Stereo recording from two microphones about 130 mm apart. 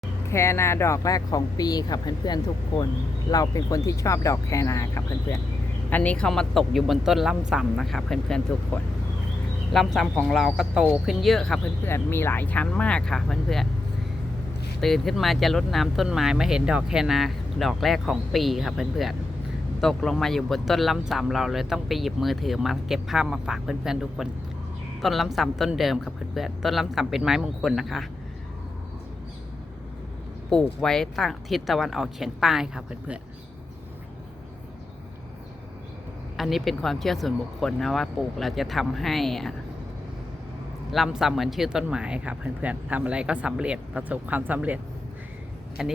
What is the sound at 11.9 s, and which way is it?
Speech, 20° left (ahead or behind).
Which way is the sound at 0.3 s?
20° left (ahead or behind).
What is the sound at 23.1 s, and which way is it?
Speech, 5° right (ahead or behind).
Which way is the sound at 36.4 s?
Centre (ahead or behind).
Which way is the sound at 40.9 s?
5° right (ahead or behind).